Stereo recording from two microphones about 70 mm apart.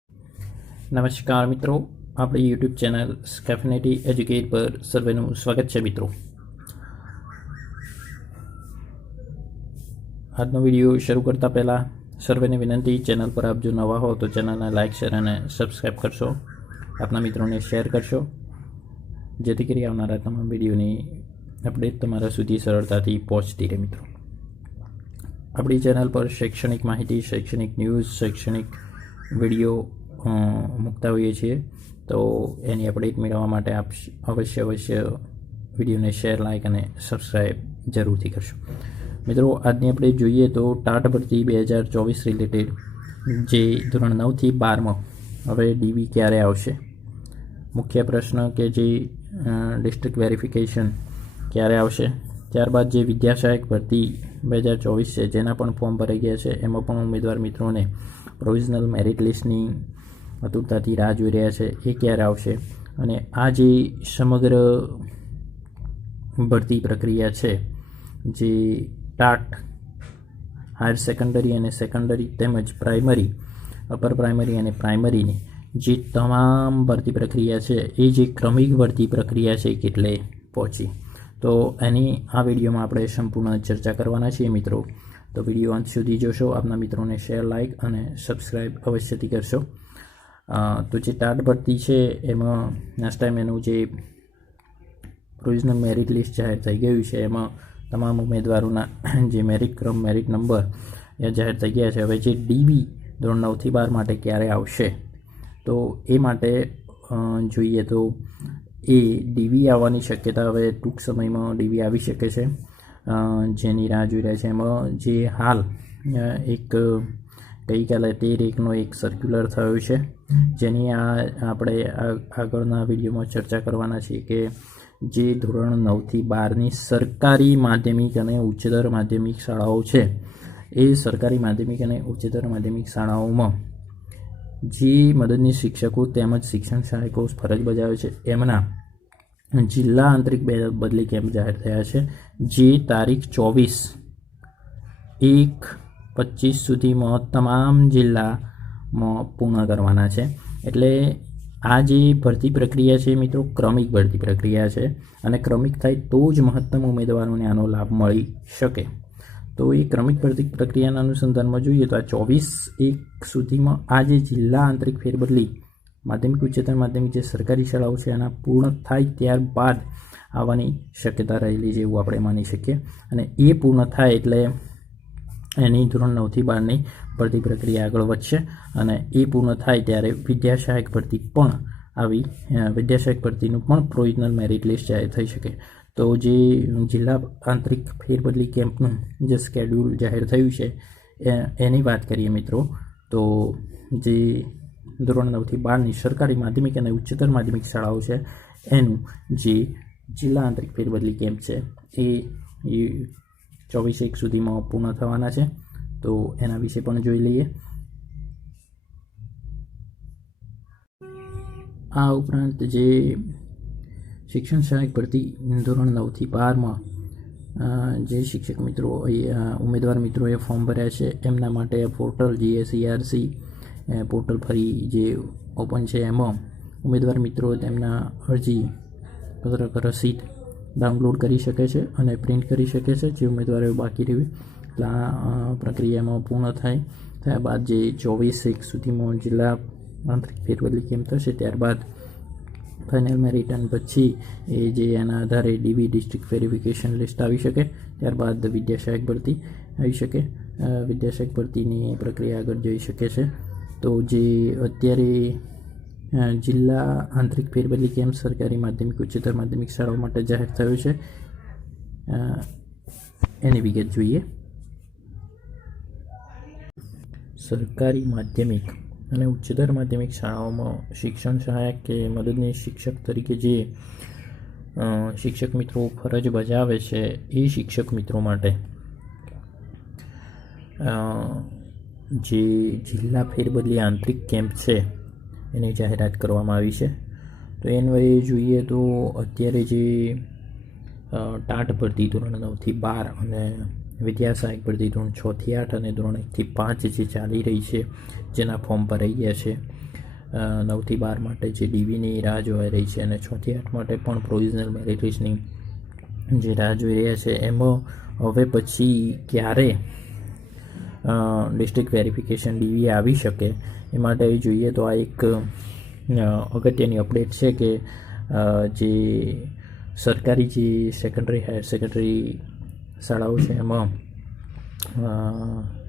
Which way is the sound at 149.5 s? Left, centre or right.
Right.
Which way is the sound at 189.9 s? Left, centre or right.
Right.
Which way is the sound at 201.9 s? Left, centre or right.
Right.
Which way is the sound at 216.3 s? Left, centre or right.
Right.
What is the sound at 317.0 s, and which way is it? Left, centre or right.
Speech, right.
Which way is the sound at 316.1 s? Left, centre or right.
Right.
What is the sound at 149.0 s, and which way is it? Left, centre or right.
Speech, right.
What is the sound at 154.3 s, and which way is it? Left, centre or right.
Speech, right.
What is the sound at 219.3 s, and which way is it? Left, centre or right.
Speech, right.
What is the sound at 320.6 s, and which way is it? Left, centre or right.
Speech, right.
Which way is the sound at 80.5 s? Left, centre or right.
Right.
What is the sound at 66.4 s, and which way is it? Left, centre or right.
Speech, right.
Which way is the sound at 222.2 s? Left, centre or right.
Right.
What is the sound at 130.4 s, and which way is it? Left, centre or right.
Speech, right.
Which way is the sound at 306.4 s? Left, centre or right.
Right.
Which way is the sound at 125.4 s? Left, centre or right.
Centre.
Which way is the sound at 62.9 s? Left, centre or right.
Right.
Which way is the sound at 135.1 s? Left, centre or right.
Right.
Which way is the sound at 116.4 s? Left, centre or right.
Right.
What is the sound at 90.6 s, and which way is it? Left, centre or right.
Speech, right.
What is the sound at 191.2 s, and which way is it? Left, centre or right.
Speech, right.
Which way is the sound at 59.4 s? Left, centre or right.
Right.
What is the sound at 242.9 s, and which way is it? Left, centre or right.
Speech, right.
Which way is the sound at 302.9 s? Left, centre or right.
Right.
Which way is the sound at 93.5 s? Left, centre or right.
Right.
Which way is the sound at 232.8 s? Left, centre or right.
Right.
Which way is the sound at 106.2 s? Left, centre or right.
Right.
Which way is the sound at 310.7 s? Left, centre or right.
Right.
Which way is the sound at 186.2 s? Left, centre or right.
Right.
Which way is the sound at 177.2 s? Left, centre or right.
Right.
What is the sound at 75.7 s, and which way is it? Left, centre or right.
Speech, right.